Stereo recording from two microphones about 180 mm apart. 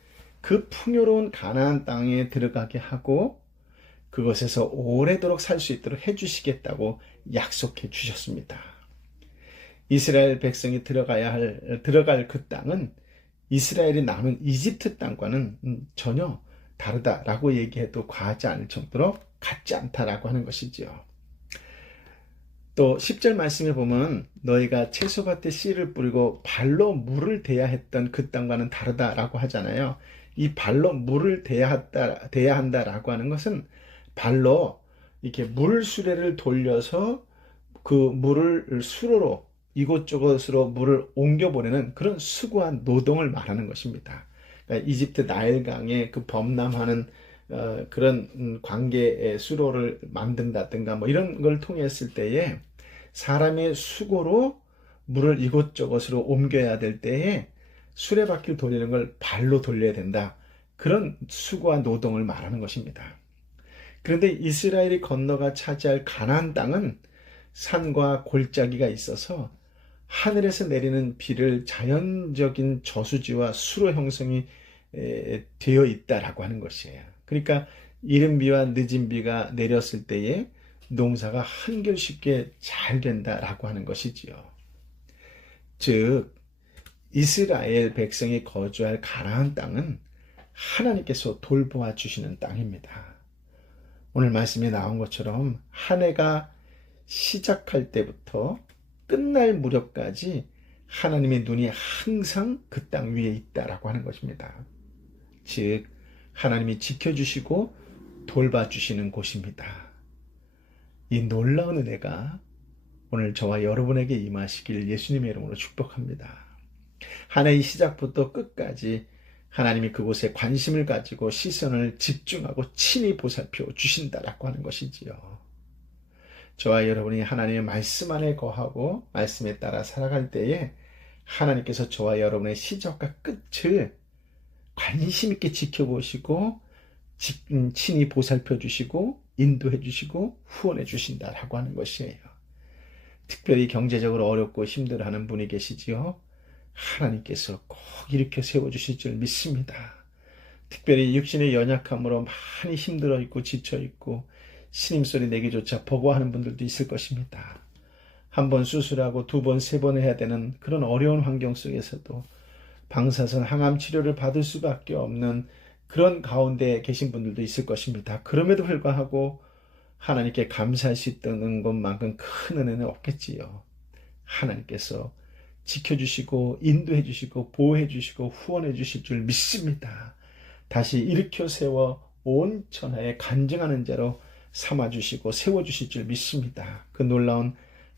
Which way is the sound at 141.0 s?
35° left (ahead or behind).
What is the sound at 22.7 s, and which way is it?
Speech, 40° left (ahead or behind).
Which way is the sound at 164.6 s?
35° left (ahead or behind).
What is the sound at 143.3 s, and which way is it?
Speech, 40° left (ahead or behind).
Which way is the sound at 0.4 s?
40° left (ahead or behind).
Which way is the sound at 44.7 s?
35° left (ahead or behind).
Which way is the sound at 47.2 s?
35° left (ahead or behind).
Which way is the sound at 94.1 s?
40° left (ahead or behind).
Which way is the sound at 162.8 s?
40° left (ahead or behind).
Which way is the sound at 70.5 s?
40° left (ahead or behind).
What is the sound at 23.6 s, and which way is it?
Speech, 45° left (ahead or behind).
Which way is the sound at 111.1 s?
40° left (ahead or behind).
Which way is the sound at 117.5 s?
40° left (ahead or behind).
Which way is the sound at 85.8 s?
35° left (ahead or behind).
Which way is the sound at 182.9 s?
35° left (ahead or behind).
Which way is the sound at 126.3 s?
40° left (ahead or behind).